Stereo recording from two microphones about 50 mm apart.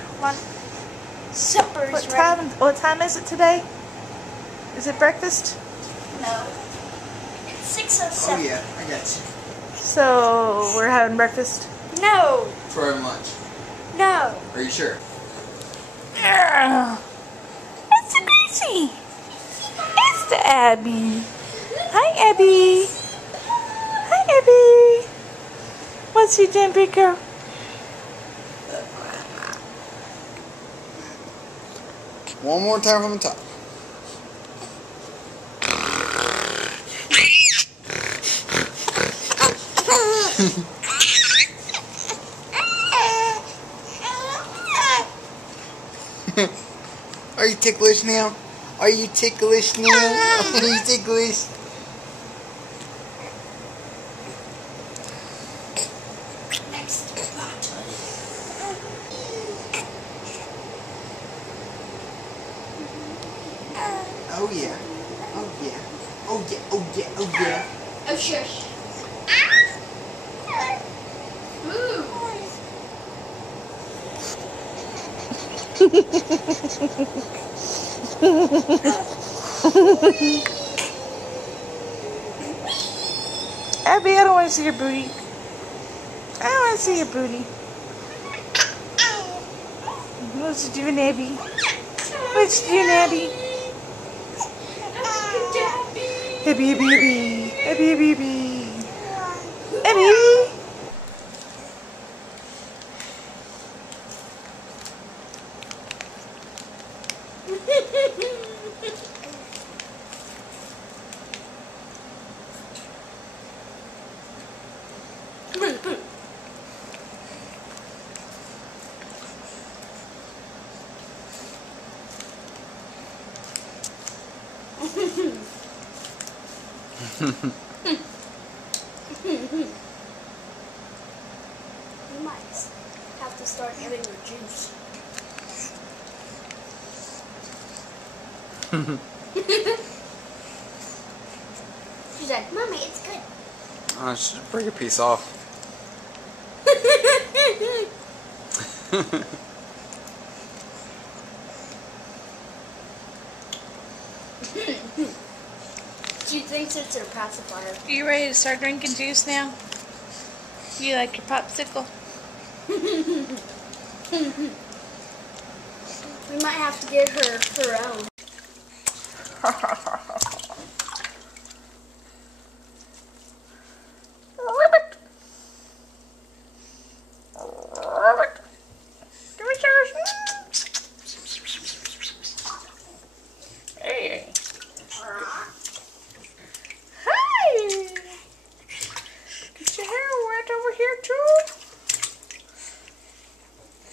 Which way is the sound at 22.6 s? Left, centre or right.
Centre.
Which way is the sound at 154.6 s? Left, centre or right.
Left.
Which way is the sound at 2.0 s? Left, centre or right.
Centre.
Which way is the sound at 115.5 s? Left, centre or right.
Left.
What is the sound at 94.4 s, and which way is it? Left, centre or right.
Baby cry, centre.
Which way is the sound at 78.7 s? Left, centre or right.
Centre.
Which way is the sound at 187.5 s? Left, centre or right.
Centre.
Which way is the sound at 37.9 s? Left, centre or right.
Left.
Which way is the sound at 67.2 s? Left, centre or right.
Centre.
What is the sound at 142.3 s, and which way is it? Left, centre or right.
Speech, left.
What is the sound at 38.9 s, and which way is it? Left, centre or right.
Pig, centre.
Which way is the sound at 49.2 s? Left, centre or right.
Centre.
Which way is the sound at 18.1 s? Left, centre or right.
Centre.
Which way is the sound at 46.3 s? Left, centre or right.
Left.